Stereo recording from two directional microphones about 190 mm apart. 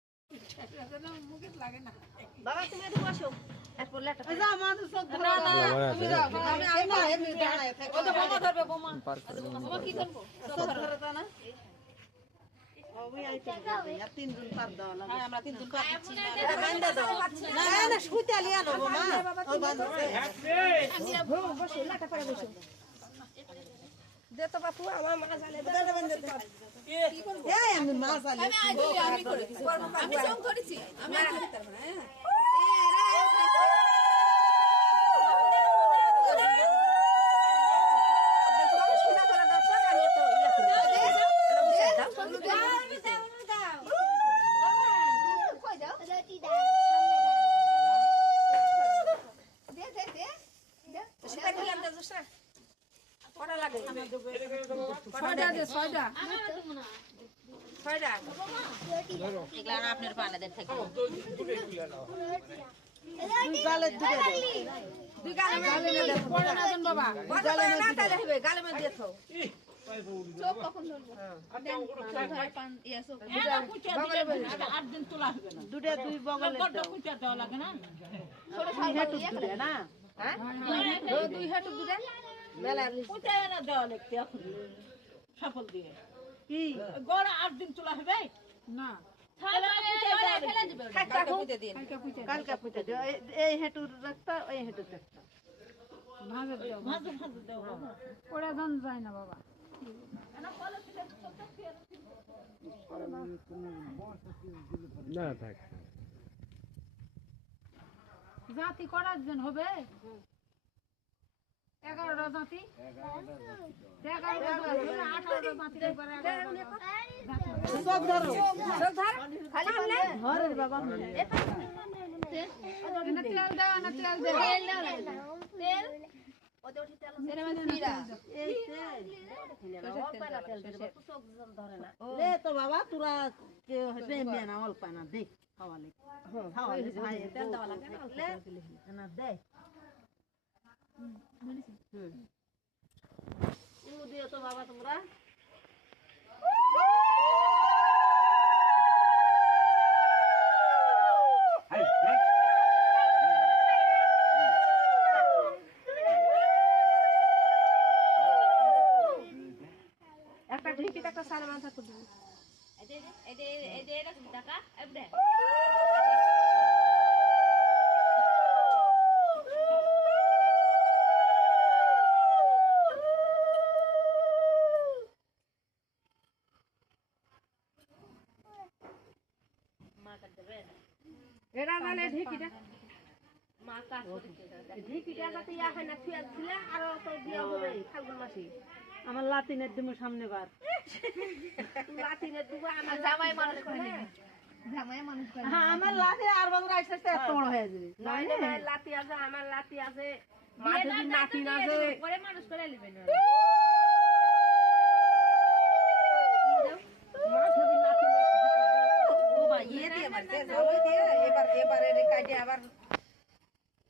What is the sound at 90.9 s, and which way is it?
A woman's voice, 10° left (ahead or behind).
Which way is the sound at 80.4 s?
30° left (ahead or behind).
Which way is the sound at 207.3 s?
30° left (ahead or behind).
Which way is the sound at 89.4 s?
20° left (ahead or behind).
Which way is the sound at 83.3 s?
30° left (ahead or behind).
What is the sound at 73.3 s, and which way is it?
A woman's voice, 30° left (ahead or behind).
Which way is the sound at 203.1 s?
25° left (ahead or behind).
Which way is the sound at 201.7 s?
15° left (ahead or behind).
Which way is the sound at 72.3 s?
10° left (ahead or behind).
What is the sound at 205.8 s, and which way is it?
Police car, 20° left (ahead or behind).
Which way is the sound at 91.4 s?
30° left (ahead or behind).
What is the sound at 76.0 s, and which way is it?
Speech, 5° left (ahead or behind).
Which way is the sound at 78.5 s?
10° left (ahead or behind).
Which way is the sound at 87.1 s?
30° left (ahead or behind).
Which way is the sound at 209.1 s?
25° left (ahead or behind).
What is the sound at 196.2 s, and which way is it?
Speech, 35° left (ahead or behind).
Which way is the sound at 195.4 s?
35° left (ahead or behind).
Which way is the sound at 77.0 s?
30° left (ahead or behind).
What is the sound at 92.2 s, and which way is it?
A woman's voice, 5° left (ahead or behind).